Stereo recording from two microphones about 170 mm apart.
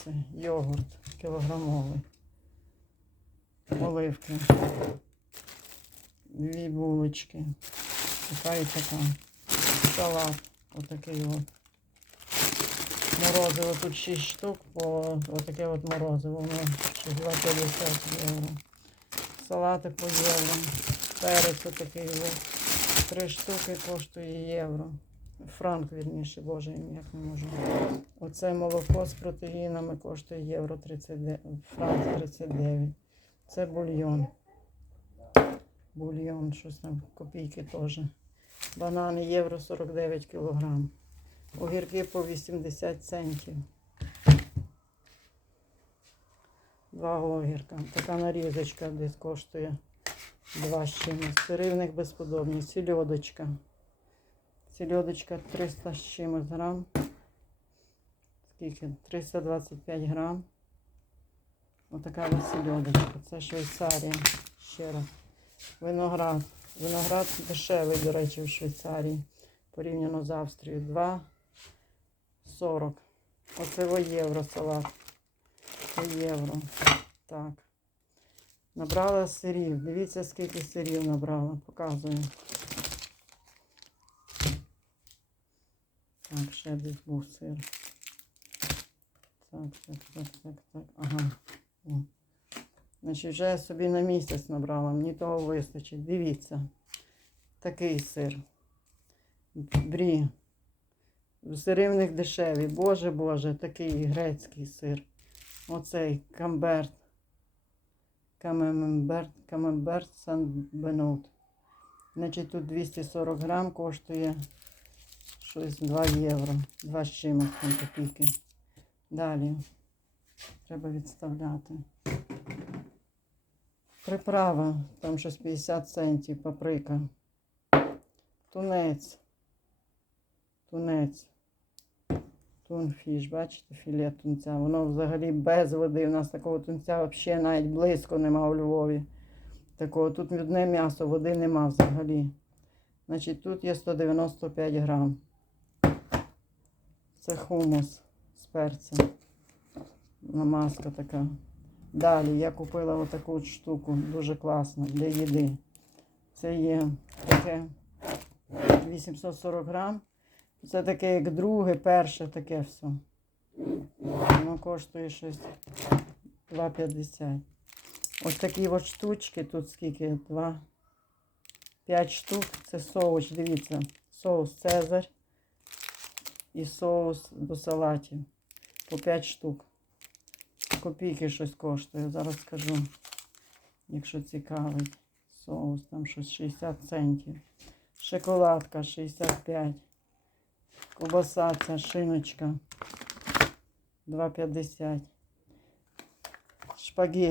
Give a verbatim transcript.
Це йогурт кілограмовий. Оливки. Дві булочки. Така і така. Салат. Отакий от. Морозиво. Тут шість штук по отаке от морозиво. Воно два п'ятдесят євро. Салати по євро. Перець отакий от. Три штуки коштує євро. Франк, вірніше, боже, як не можу. Оце молоко з протеїнами коштує євро тридцять дев'ять, франк тридцять дев'ять. Це бульйон. Бульйон, щось там, копійки теж. Банани євро сорок дев'ять кілограм. Огірки по вісімдесят центів. Два огірка. Така нарізочка десь коштує два з чимось. Сири в них безподобні. Сільодочка. Сільодочка триста з чимось грам. Скільки? триста двадцять п'ять грам. Отака ось сільодочка. Це Швейцарія. Ще раз. Виноград. Виноград дешевий, до речі, в Швейцарії. Порівняно з Австрією. два сорок. Оце во євро салат. По євро. Так. Набрала сирів. Дивіться, скільки сирів набрала. Показую. Так, ще десь був сир. Так, так, так, так, так. Ага. О. Значить, вже я собі на місяць набрала. Мені того вистачить. Дивіться. Такий сир. Брі. Сири в них дешеві. Боже, боже, такий грецький сир. Оцей камберт. Камемберт, камемберт Сан-Бенут. Значить, тут двісті сорок грам коштує щось два євро. Два з чимось там копійки. Далі. Треба відставляти. Приправа. Там щось п'ятдесят центів. Паприка. Тунець. Тунець. Тунфіш. Бачите, філе тунця. Воно взагалі без води. У нас такого тунця взагалі навіть близько нема у Львові. Такого. Тут м'ясне м'ясо, води нема взагалі. Значить, тут є сто дев'яносто п'ять грам. Це хумус з перцем. Намазка така. Далі я купила отаку штуку. Дуже класна для їди. Це є таке вісімсот сорок грам. Це таке, як друге, перше, таке все. Воно коштує щось два п'ятдесят. Ось такі от штучки, тут скільки? два, п'ять штук. Це соус, дивіться. Соус Цезарь і соус до салатів. По п'ять штук. Копійки щось коштує, зараз скажу. Якщо цікавить. Соус, там щось шістдесят центів. Шоколадка шістдесят п'ять. Ковбаса ця, шиночка два п'ятдесят. Шпагеті.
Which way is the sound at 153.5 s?
15° left (ahead or behind).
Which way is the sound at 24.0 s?
10° left (ahead or behind).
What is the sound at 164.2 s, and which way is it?
Speech, 15° left (ahead or behind).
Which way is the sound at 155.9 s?
10° left (ahead or behind).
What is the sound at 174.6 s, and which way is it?
Speech, 25° left (ahead or behind).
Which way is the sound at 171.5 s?
15° left (ahead or behind).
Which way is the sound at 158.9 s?
15° left (ahead or behind).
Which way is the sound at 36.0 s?
20° left (ahead or behind).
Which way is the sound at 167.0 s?
10° left (ahead or behind).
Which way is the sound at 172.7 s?
15° left (ahead or behind).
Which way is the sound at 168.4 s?
10° left (ahead or behind).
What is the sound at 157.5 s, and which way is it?
Chopping, 15° left (ahead or behind).